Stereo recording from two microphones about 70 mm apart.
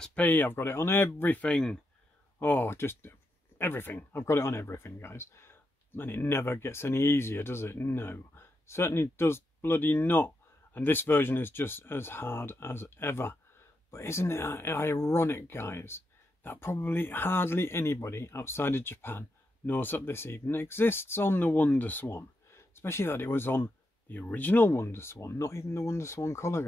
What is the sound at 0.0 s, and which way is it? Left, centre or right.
Speech, centre.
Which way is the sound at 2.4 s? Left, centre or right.
Left.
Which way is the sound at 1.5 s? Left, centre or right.
Centre.